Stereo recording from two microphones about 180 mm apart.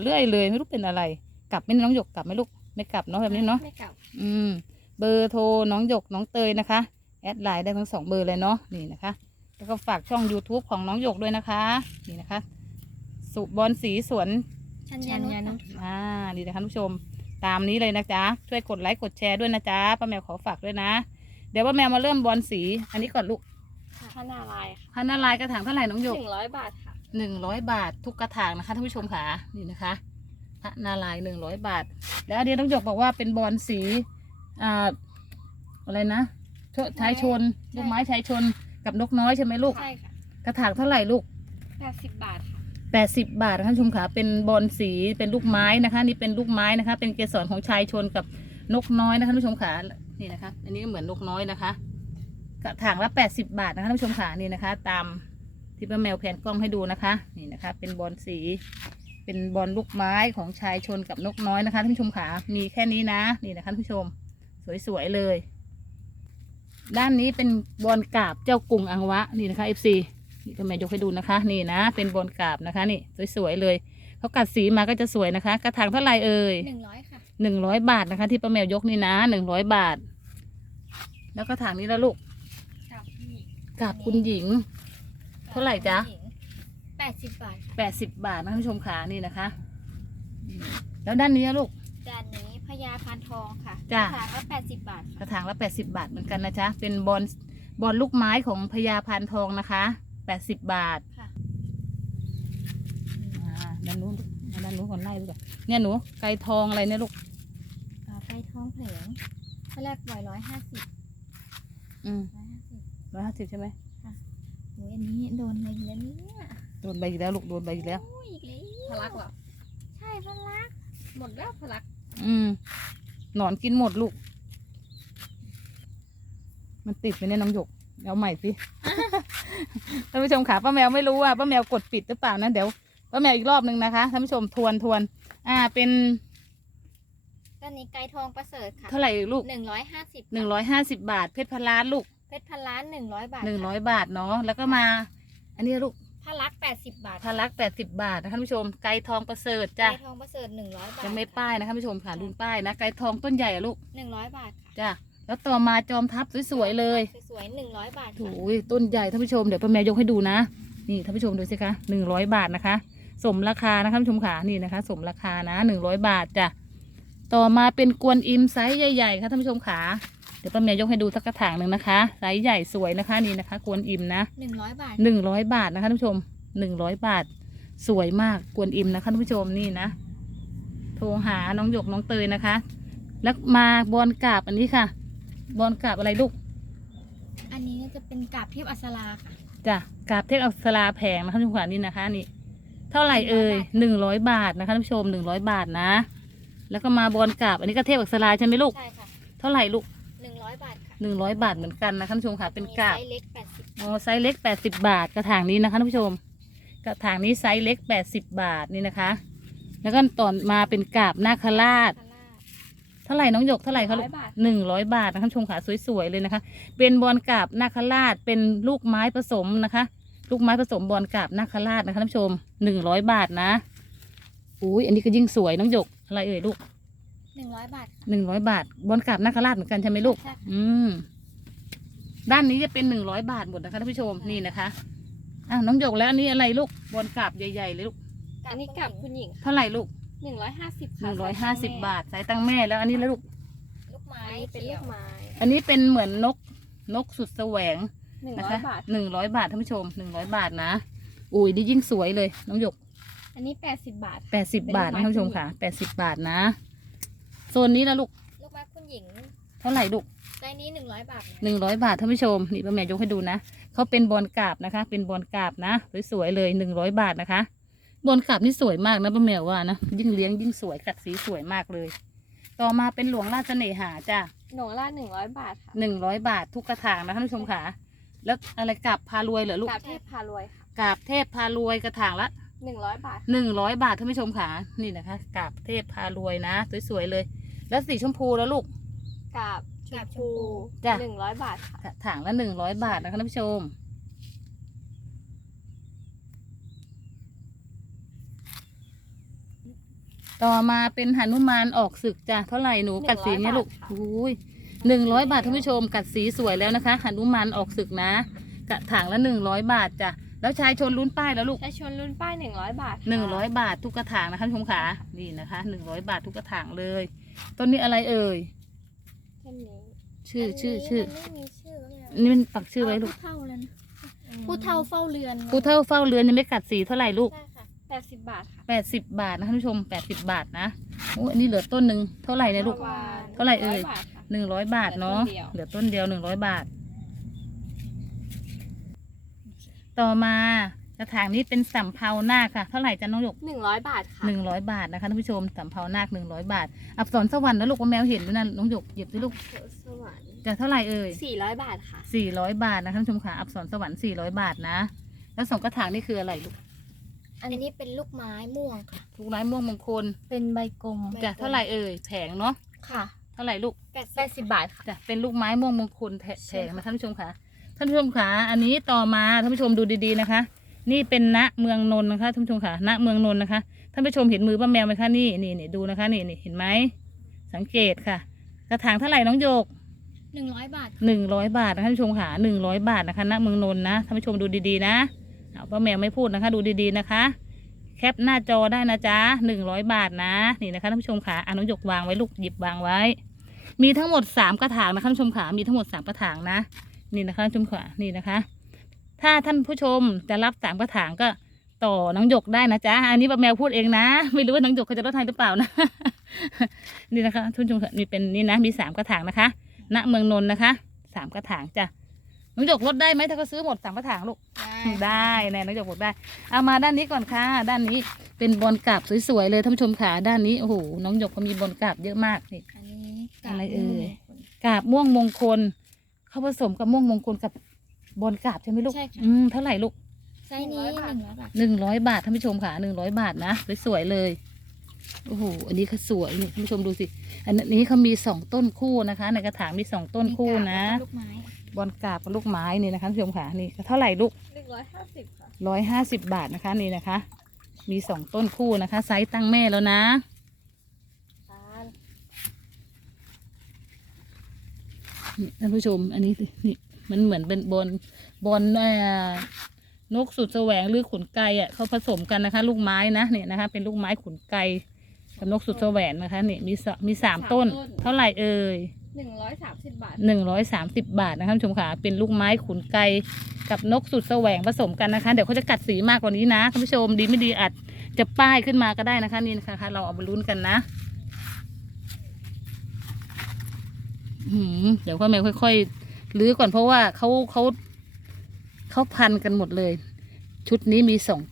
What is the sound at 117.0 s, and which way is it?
A woman's voice, 15° right (ahead or behind).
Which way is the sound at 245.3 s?
15° right (ahead or behind).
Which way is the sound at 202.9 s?
40° right (ahead or behind).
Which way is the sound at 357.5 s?
45° right (ahead or behind).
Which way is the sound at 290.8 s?
10° right (ahead or behind).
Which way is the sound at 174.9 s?
15° right (ahead or behind).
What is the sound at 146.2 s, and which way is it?
Speech, 30° right (ahead or behind).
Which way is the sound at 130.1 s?
15° right (ahead or behind).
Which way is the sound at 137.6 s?
20° right (ahead or behind).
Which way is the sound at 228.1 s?
15° right (ahead or behind).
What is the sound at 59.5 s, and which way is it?
A woman's voice, 15° right (ahead or behind).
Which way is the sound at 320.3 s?
25° right (ahead or behind).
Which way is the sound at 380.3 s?
55° right (ahead or behind).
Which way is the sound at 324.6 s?
35° left (ahead or behind).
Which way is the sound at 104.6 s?
25° right (ahead or behind).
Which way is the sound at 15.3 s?
65° right (ahead or behind).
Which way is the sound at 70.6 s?
Centre (ahead or behind).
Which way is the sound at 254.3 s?
15° right (ahead or behind).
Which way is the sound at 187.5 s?
60° right (ahead or behind).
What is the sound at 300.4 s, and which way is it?
Speech, 15° right (ahead or behind).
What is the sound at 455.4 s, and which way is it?
Speech, 25° right (ahead or behind).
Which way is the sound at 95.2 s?
15° right (ahead or behind).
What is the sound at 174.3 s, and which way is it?
Speech, 65° right (ahead or behind).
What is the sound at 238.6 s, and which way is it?
Speech, 40° left (ahead or behind).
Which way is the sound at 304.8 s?
20° right (ahead or behind).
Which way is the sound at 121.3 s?
55° left (ahead or behind).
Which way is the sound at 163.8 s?
10° right (ahead or behind).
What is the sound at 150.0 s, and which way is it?
Speech, 35° right (ahead or behind).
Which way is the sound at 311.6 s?
25° right (ahead or behind).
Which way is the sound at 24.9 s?
5° right (ahead or behind).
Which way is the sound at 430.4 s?
60° right (ahead or behind).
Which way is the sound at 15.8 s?
10° right (ahead or behind).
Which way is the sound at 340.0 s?
10° right (ahead or behind).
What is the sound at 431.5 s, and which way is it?
Speech, centre (ahead or behind).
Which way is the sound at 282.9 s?
25° left (ahead or behind).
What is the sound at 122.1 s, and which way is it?
A woman's voice, 15° right (ahead or behind).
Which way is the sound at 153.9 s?
30° right (ahead or behind).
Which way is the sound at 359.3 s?
Centre (ahead or behind).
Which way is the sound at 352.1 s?
10° right (ahead or behind).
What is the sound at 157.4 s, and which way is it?
Speech, 40° right (ahead or behind).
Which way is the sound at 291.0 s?
10° left (ahead or behind).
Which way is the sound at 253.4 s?
45° left (ahead or behind).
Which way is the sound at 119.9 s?
55° right (ahead or behind).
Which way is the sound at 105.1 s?
35° right (ahead or behind).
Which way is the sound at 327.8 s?
35° right (ahead or behind).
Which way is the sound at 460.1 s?
35° right (ahead or behind).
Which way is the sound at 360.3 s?
15° right (ahead or behind).